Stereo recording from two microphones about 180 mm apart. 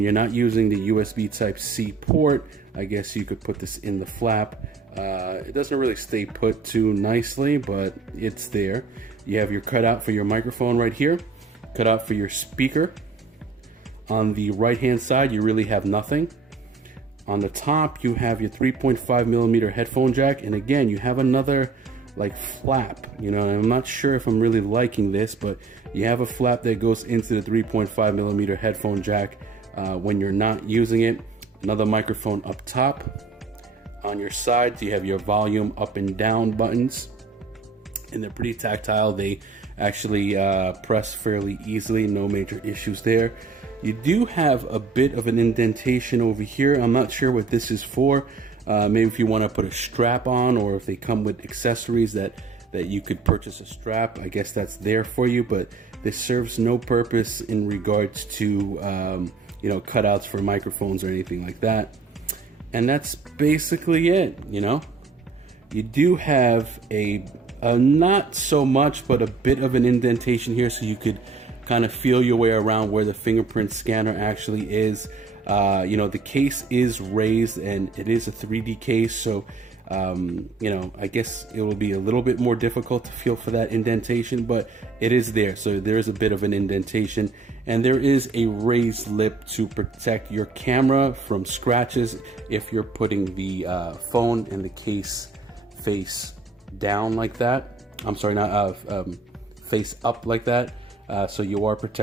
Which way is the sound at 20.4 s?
45° right (ahead or behind).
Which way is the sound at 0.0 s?
45° right (ahead or behind).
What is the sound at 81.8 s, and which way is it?
Speech, 45° right (ahead or behind).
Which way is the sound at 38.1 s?
45° right (ahead or behind).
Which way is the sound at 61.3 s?
50° right (ahead or behind).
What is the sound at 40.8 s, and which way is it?
Speech, 40° right (ahead or behind).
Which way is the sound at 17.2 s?
45° right (ahead or behind).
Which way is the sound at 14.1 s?
45° right (ahead or behind).